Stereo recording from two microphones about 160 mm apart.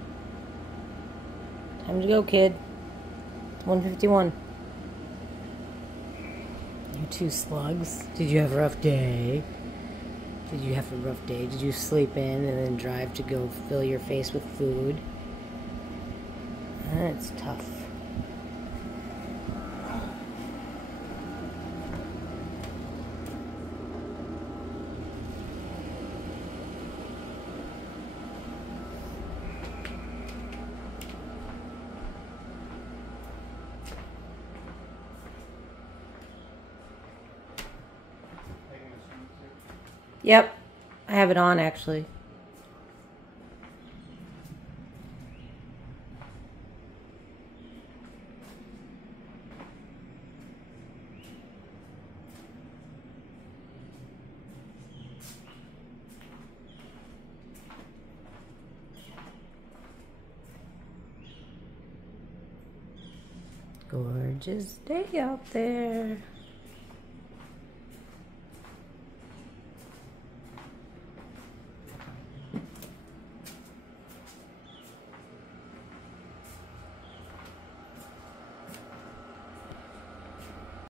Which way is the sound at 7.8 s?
Centre (ahead or behind).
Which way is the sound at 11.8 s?
5° right (ahead or behind).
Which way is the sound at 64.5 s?
20° right (ahead or behind).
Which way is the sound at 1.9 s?
35° right (ahead or behind).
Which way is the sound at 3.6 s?
20° right (ahead or behind).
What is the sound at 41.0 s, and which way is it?
Speech, 10° right (ahead or behind).